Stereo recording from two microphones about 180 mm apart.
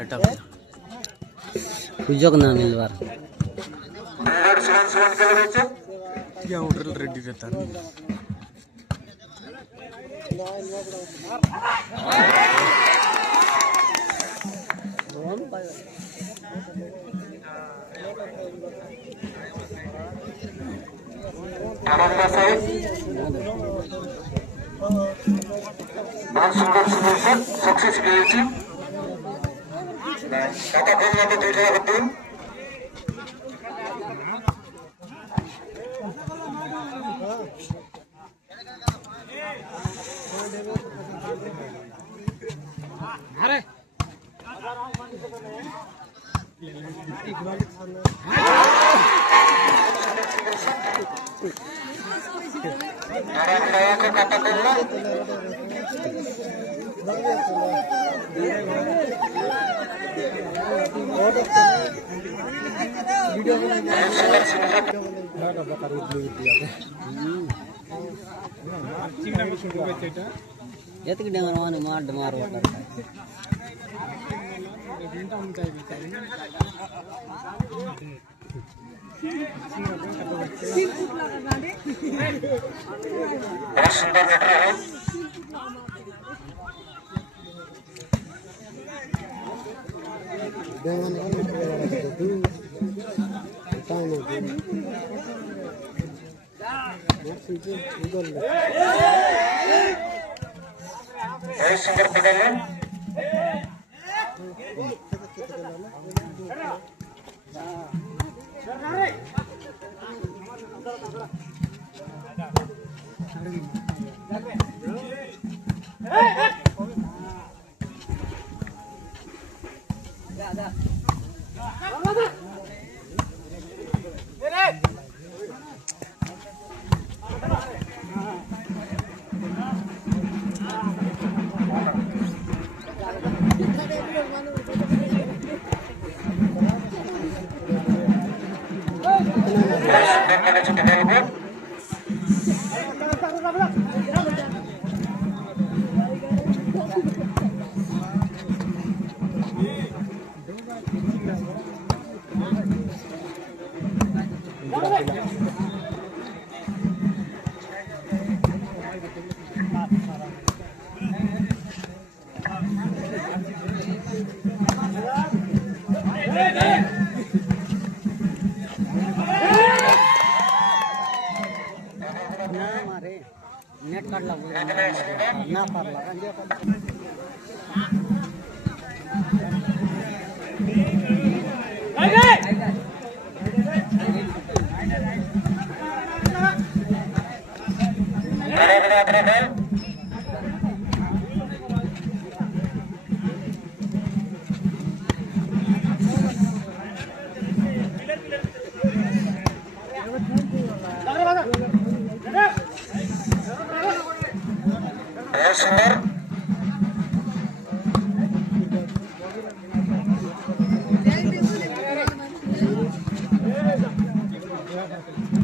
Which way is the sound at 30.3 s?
65° right (ahead or behind).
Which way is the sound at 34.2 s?
65° right (ahead or behind).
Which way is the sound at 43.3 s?
70° right (ahead or behind).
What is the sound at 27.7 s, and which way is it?
Speech, 65° right (ahead or behind).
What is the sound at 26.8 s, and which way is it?
Speech, 40° right (ahead or behind).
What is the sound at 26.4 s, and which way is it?
Speech, 30° right (ahead or behind).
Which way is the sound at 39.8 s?
10° right (ahead or behind).